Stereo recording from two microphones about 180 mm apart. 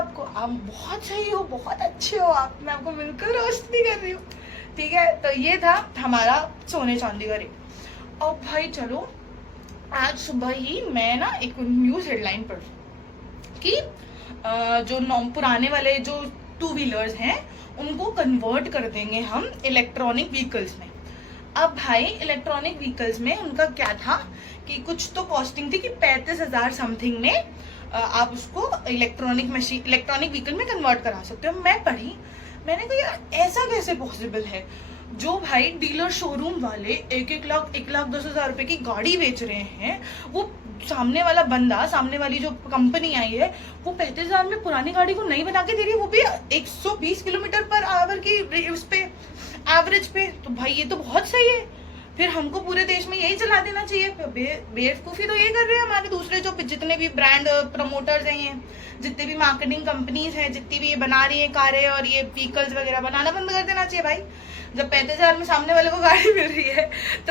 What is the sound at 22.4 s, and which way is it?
A woman's voice, 15° right (ahead or behind).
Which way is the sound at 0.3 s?
20° right (ahead or behind).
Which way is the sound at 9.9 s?
20° right (ahead or behind).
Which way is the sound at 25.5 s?
15° right (ahead or behind).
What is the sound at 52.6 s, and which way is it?
A woman's voice, 20° right (ahead or behind).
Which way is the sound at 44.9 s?
25° right (ahead or behind).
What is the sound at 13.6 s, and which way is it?
A woman's voice, 15° right (ahead or behind).